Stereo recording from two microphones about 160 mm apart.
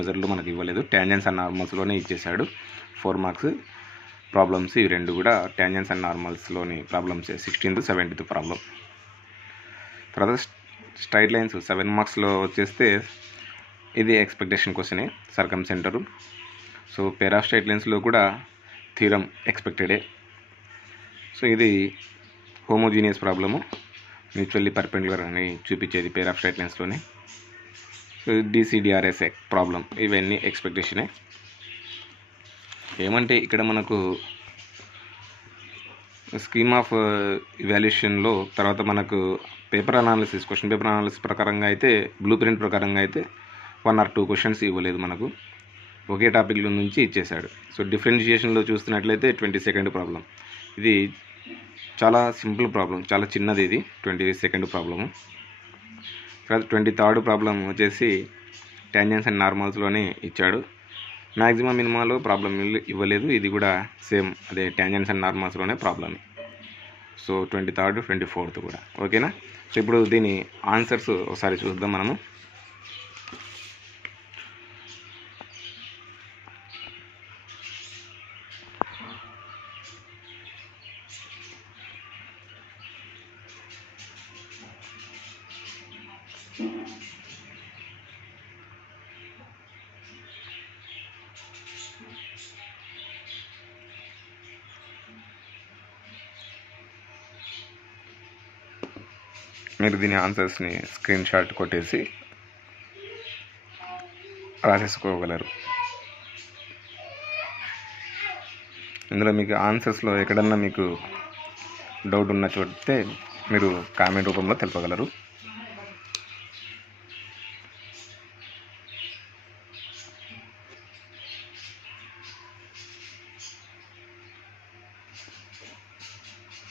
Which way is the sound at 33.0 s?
30° right (ahead or behind).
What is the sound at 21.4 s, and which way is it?
Speech, 20° right (ahead or behind).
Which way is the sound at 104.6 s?
10° right (ahead or behind).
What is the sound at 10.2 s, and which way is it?
Speech, 15° right (ahead or behind).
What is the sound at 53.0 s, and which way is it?
Speech, 25° right (ahead or behind).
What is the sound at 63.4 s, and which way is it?
Speech, 15° right (ahead or behind).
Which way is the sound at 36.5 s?
20° right (ahead or behind).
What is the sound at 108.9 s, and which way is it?
Speech, 10° right (ahead or behind).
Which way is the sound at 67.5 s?
15° right (ahead or behind).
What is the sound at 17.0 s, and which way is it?
Speech, 20° right (ahead or behind).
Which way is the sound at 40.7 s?
20° right (ahead or behind).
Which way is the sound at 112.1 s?
15° right (ahead or behind).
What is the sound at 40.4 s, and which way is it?
Speech, 30° right (ahead or behind).